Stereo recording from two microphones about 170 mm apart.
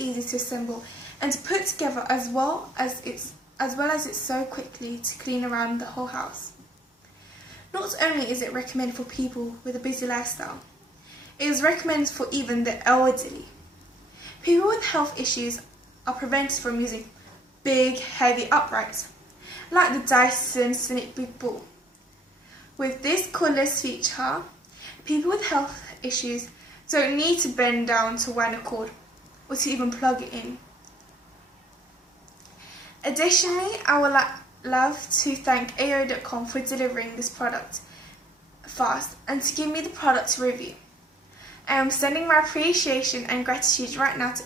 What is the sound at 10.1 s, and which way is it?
A woman's voice, 10° left (ahead or behind).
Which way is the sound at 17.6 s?
15° left (ahead or behind).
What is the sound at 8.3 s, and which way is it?
A woman's voice, 5° left (ahead or behind).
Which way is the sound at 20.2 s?
25° left (ahead or behind).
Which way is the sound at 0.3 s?
25° left (ahead or behind).